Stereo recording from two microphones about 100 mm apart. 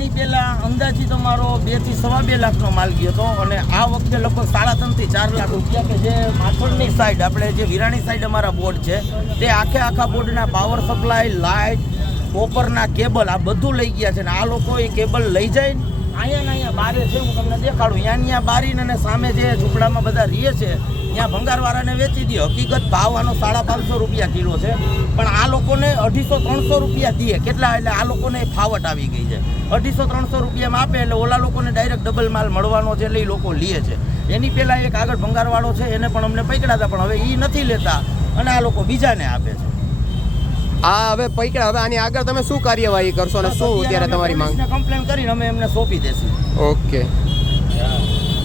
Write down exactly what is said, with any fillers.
પહેલાં અંદાજિત અમારો બે થી સવા બે લાખનો માલ ગયો હતો અને આ વખતે લગભગ સાડા ત્રણથી ચાર લાખ રૂપિયા કે જે માથોડની સાઈડ આપણે જે વિરાણી સાઈડ અમારા બોર્ડ છે તે આખે આખા બોર્ડના પાવર સપ્લાય, લાઇટ, કોપરના કેબલ આ બધું લઈ ગયા છે. ને આ લોકો એ કેબલ લઈ જાય ને અહીંયા ને અહીંયા બારે છે, હું તમને દેખાડું. અહીંયા અહીંયા બારીને અને સામે જે ઝૂંપડામાં બધા રહીએ છે ત્યાં ભંગારવાળાને વેચી દે. હકીકત ભાવ આનો સાડા પાંચસો રૂપિયા કિલો છે, પણ આ લોકોને અઢીસો ત્રણસો રૂપિયા દે. કેટલા? એટલે આ લોકોને ફાવટ આવી ગઈ છે. અઢીસો ત્રણસો રૂપિયામાં આપે એટલે ઓલા લોકોને ડાયરેક્ટ ડબલ માલ મળવાનો છે, એટલે એ લોકો લે છે. એની પહેલાં એક આગળ ભંગારવાળો છે એને પણ અમને પકડ્યા હતા, પણ હવે એ નથી લેતા અને આ લોકો બીજાને આપે છે. આ હવે પૈકડા હવે આની આગળ તમે શું કાર્યવાહી કરશો અને શું અત્યારે તમારી માંગ? કમ્પ્લેન કરીને અમે એમને સોંપી દેશું. ઓકે.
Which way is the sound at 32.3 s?
15° left (ahead or behind).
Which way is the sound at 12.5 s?
20° left (ahead or behind).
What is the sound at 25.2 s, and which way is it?
Speech, 5° left (ahead or behind).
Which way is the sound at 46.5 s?
5° left (ahead or behind).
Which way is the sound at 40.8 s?
15° left (ahead or behind).